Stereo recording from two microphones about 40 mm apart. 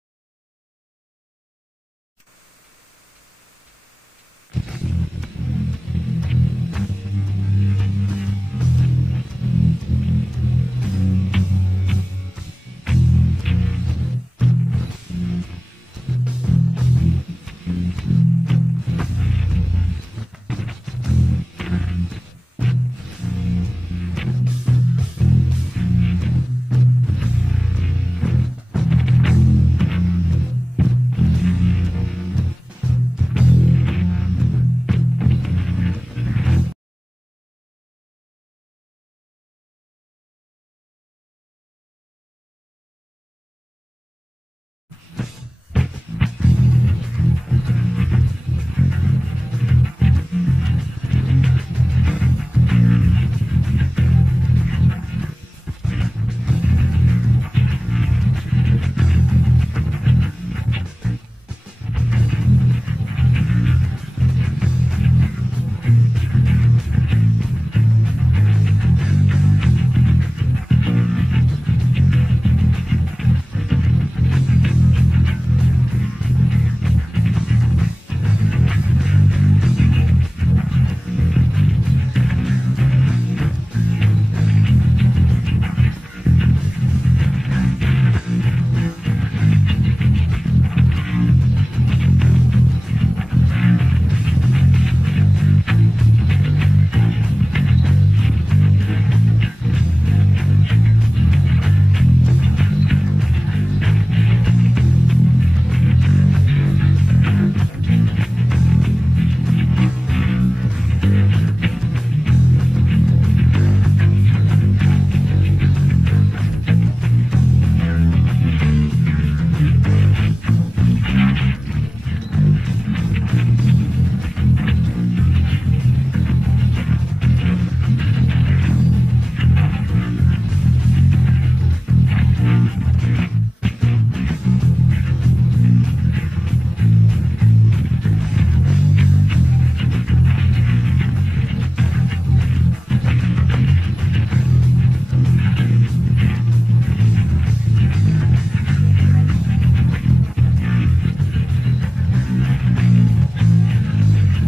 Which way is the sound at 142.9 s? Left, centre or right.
Centre.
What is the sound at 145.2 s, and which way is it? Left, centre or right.
Music, centre.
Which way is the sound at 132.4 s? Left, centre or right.
Centre.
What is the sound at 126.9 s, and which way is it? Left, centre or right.
Music, centre.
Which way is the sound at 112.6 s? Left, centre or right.
Centre.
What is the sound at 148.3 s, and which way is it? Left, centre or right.
Music, centre.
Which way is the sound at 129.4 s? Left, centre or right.
Centre.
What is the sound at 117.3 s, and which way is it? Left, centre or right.
Music, centre.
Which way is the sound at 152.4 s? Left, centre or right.
Centre.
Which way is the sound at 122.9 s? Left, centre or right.
Centre.